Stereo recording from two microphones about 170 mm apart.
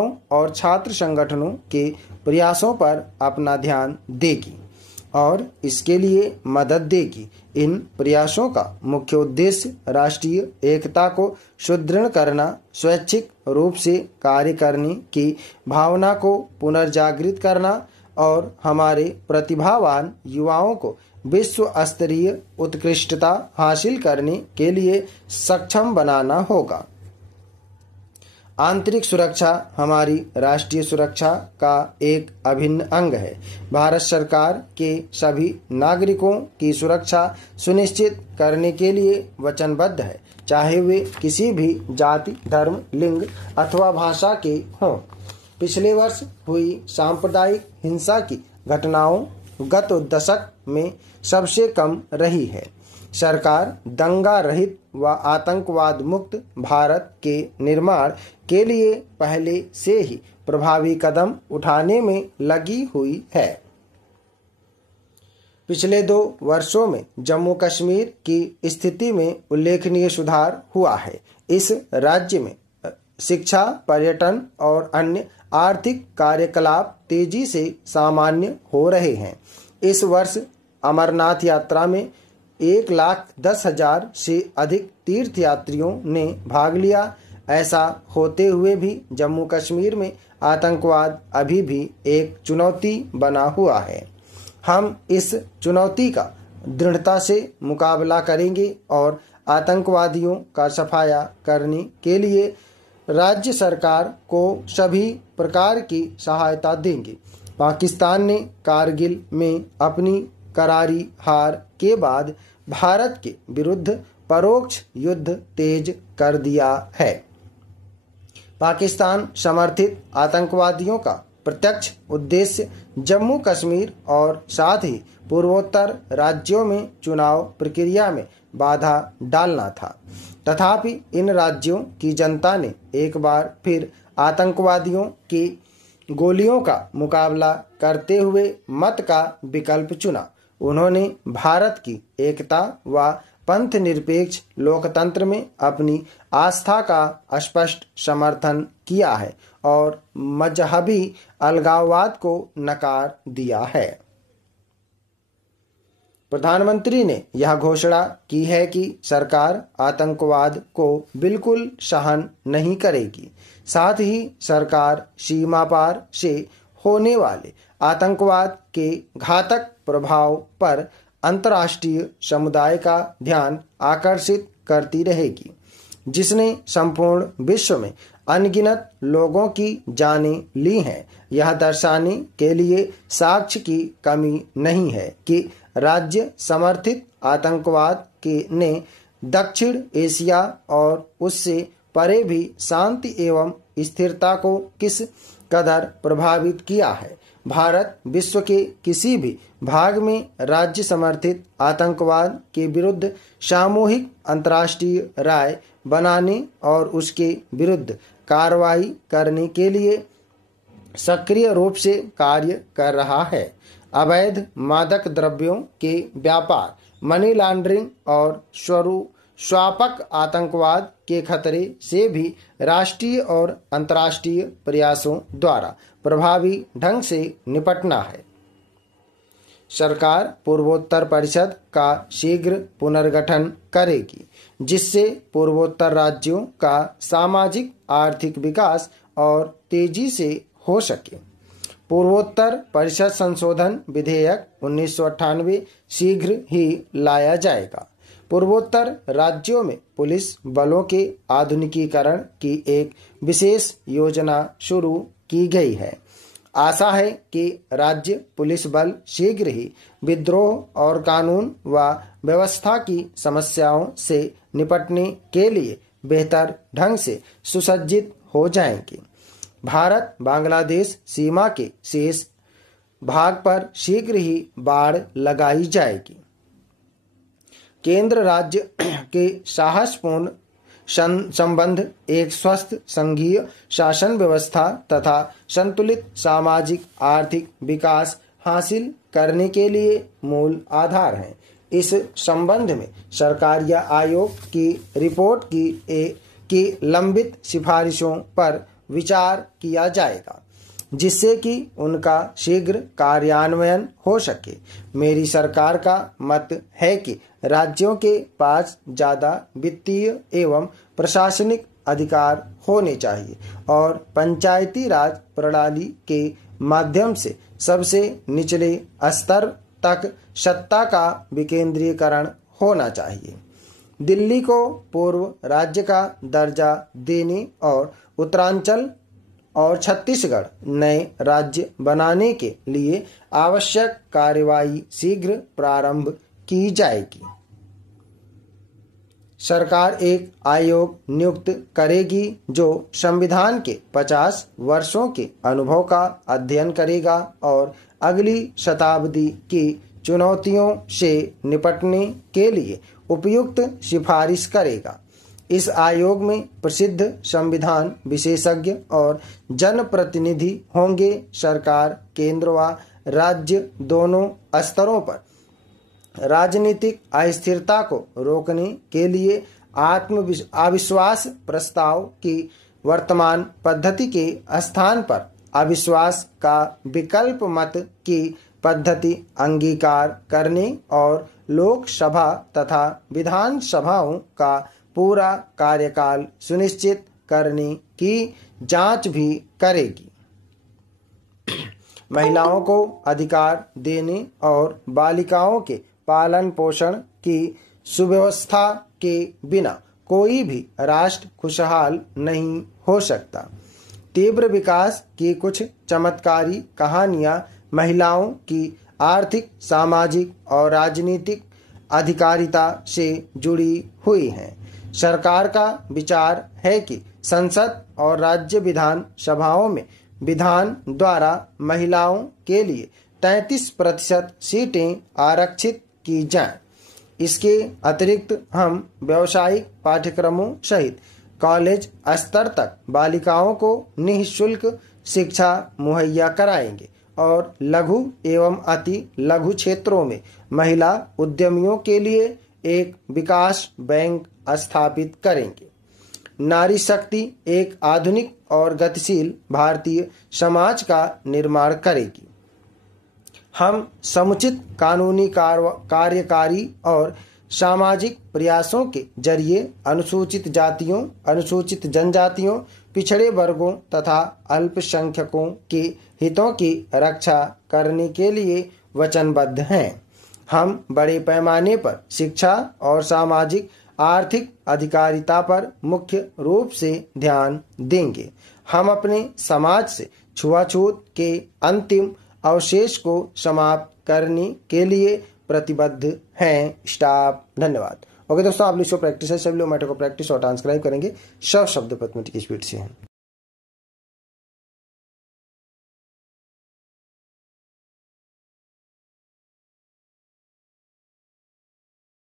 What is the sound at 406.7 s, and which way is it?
Speech, 25° left (ahead or behind).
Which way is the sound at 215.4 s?
25° left (ahead or behind).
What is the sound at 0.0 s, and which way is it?
Speech, 25° left (ahead or behind).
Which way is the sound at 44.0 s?
45° left (ahead or behind).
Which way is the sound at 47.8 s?
20° left (ahead or behind).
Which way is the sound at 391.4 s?
25° left (ahead or behind).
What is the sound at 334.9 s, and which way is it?
Speech, 30° left (ahead or behind).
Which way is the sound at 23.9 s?
25° left (ahead or behind).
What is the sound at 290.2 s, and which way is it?
Speech, 50° left (ahead or behind).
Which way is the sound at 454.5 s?
20° left (ahead or behind).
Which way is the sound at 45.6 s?
35° left (ahead or behind).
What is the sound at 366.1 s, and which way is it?
Speech, 20° left (ahead or behind).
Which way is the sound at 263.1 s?
30° left (ahead or behind).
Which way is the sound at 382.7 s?
25° left (ahead or behind).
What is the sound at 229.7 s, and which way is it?
Speech, 30° left (ahead or behind).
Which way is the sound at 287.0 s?
25° left (ahead or behind).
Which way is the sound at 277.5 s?
25° left (ahead or behind).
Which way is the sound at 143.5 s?
20° left (ahead or behind).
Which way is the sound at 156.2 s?
25° left (ahead or behind).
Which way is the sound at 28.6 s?
25° left (ahead or behind).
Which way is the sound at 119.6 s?
20° left (ahead or behind).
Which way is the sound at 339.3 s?
25° left (ahead or behind).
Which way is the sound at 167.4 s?
25° left (ahead or behind).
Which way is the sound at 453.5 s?
25° left (ahead or behind).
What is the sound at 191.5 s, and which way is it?
Speech, 25° left (ahead or behind).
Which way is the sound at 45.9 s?
45° left (ahead or behind).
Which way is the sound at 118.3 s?
25° left (ahead or behind).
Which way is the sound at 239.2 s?
25° left (ahead or behind).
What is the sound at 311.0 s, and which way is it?
Speech, 20° left (ahead or behind).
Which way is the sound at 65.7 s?
25° left (ahead or behind).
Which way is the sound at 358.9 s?
20° left (ahead or behind).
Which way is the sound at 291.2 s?
30° left (ahead or behind).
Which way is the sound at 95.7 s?
20° left (ahead or behind).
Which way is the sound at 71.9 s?
20° left (ahead or behind).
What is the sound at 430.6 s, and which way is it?
Speech, 20° left (ahead or behind).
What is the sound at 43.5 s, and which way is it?
Speech, 25° left (ahead or behind).